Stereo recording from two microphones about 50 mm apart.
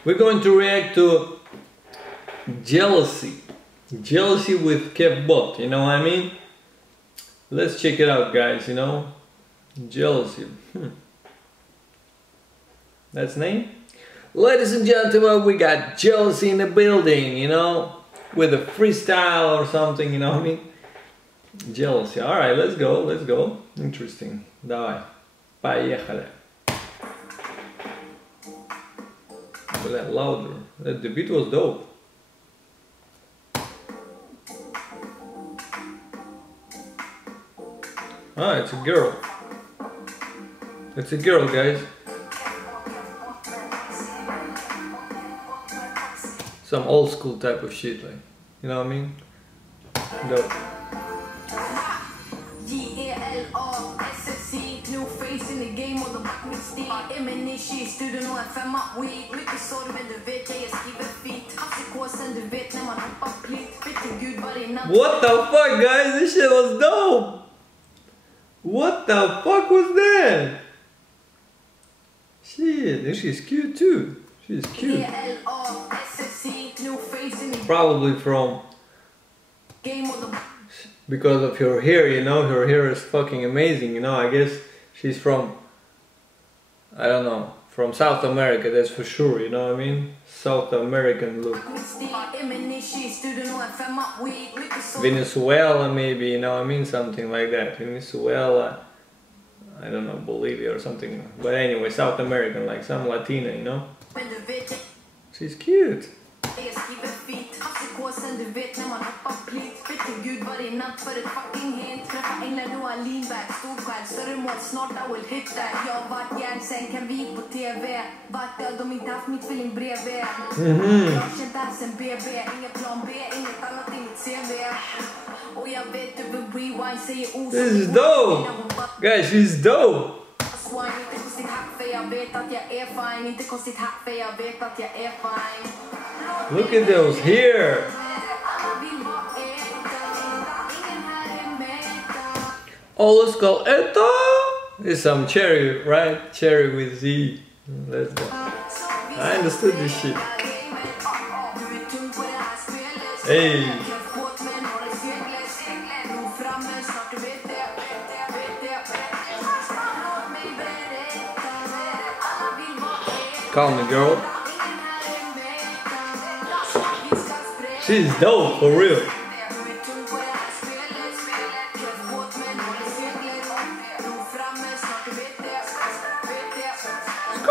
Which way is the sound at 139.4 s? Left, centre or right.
Left.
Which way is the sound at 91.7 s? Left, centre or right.
Left.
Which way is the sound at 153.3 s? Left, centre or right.
Centre.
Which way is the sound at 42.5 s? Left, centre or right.
Centre.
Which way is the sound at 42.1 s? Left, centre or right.
Left.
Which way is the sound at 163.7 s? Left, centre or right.
Centre.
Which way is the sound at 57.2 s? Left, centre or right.
Left.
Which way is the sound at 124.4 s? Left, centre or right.
Left.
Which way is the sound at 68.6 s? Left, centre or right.
Centre.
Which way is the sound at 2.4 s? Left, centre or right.
Centre.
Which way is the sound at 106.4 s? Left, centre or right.
Left.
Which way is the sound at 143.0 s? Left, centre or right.
Centre.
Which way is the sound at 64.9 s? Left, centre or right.
Centre.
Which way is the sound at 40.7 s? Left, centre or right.
Centre.